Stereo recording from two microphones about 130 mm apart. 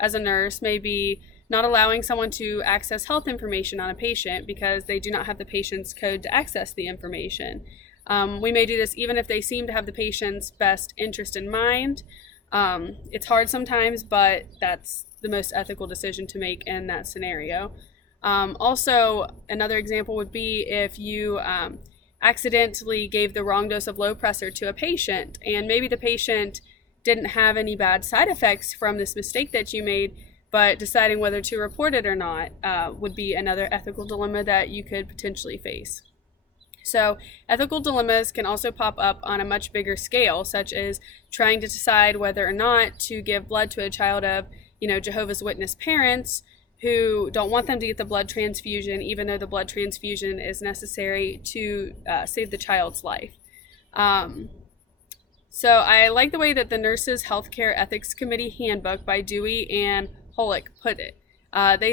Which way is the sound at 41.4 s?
20° left (ahead or behind).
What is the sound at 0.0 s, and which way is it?
Speech, 20° left (ahead or behind).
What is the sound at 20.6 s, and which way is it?
A woman's voice, 20° left (ahead or behind).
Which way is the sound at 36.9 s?
20° left (ahead or behind).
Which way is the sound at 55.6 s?
20° left (ahead or behind).